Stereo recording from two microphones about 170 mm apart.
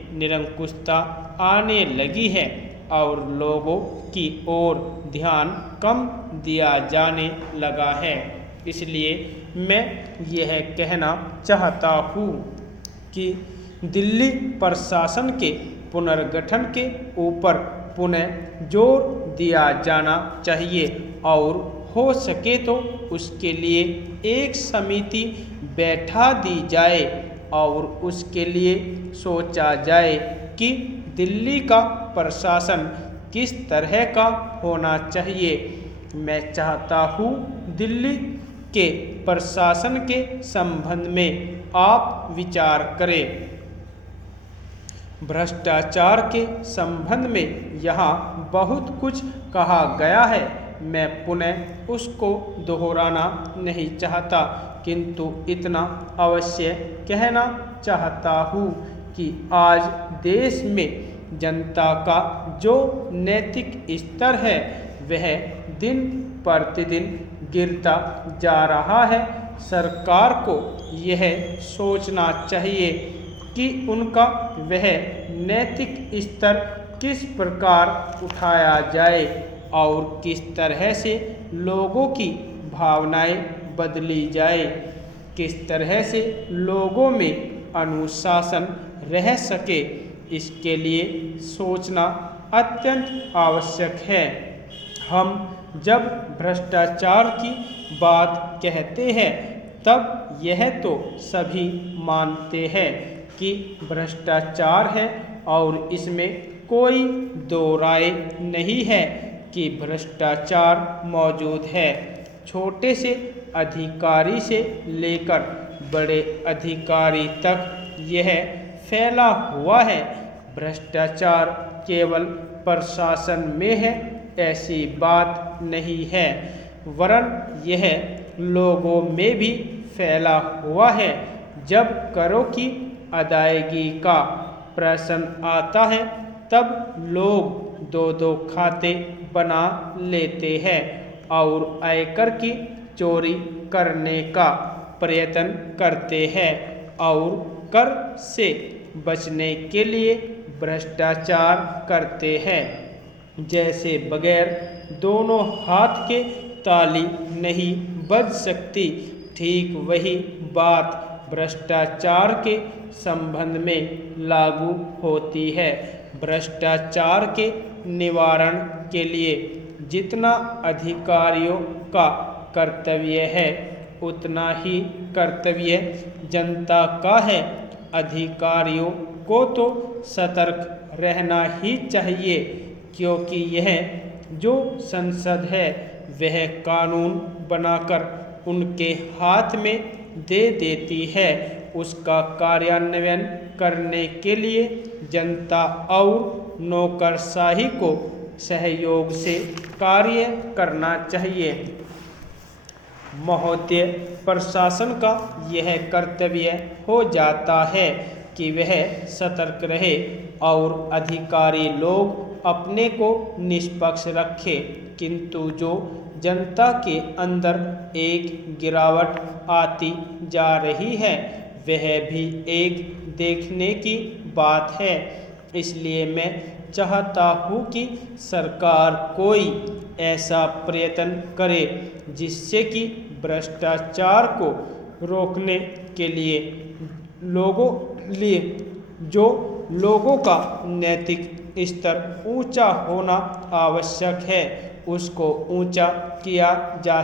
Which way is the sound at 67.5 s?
30° left (ahead or behind).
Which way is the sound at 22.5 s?
30° left (ahead or behind).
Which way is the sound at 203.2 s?
30° left (ahead or behind).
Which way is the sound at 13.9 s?
25° left (ahead or behind).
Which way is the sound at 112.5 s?
30° left (ahead or behind).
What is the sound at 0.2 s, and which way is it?
A man's voice, 30° left (ahead or behind).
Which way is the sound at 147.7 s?
35° left (ahead or behind).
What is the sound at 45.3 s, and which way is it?
A man's voice, 30° left (ahead or behind).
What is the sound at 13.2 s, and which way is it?
Speech, 35° left (ahead or behind).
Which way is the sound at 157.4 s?
35° left (ahead or behind).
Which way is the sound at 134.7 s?
30° left (ahead or behind).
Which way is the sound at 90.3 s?
35° left (ahead or behind).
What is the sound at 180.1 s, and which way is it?
A man's voice, 35° left (ahead or behind).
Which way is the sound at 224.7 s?
30° left (ahead or behind).